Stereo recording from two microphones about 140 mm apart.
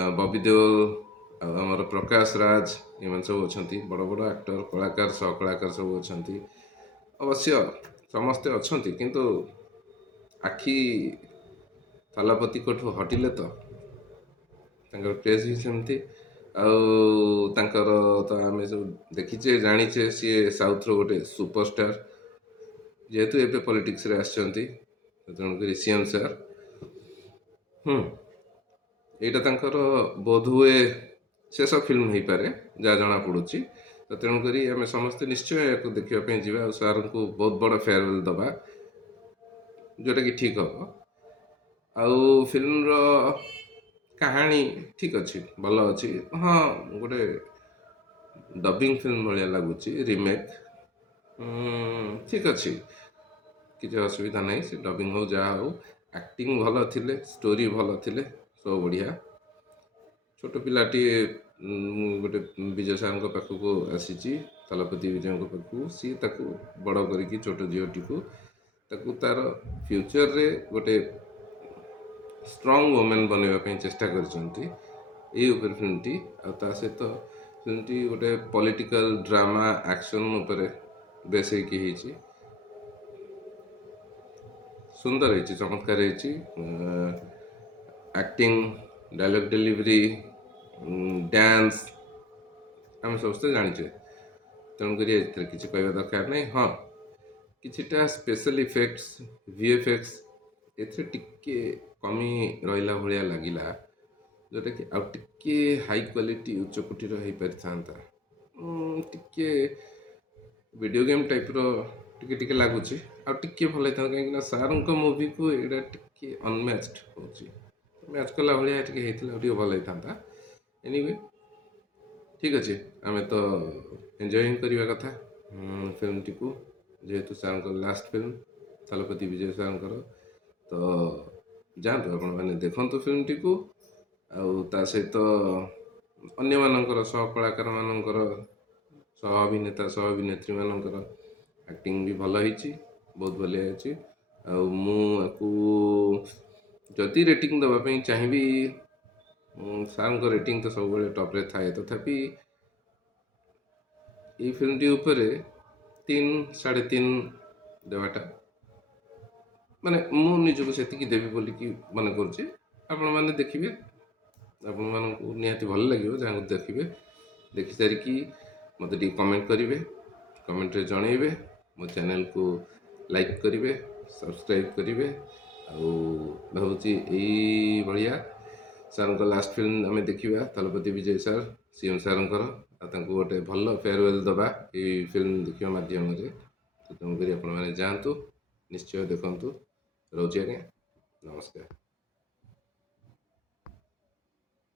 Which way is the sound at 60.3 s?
10° right (ahead or behind).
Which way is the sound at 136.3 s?
15° right (ahead or behind).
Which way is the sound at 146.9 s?
10° right (ahead or behind).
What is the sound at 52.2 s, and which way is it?
Speech, 10° right (ahead or behind).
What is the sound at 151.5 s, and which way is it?
A man's voice, 10° right (ahead or behind).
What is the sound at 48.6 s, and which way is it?
Speech, 15° right (ahead or behind).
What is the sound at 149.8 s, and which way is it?
Speech, 10° right (ahead or behind).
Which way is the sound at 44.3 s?
15° right (ahead or behind).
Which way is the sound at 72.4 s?
20° right (ahead or behind).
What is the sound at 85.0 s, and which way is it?
Speech, 10° right (ahead or behind).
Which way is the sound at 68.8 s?
10° right (ahead or behind).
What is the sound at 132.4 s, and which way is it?
Speech, 10° right (ahead or behind).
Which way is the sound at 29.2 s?
10° right (ahead or behind).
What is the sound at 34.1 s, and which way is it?
Speech, 10° right (ahead or behind).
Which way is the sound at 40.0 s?
10° right (ahead or behind).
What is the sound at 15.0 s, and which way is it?
Speech, 10° right (ahead or behind).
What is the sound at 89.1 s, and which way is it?
Speech, 10° right (ahead or behind).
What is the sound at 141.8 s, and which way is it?
Speech, 10° right (ahead or behind).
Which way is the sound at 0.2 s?
15° right (ahead or behind).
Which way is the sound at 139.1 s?
15° right (ahead or behind).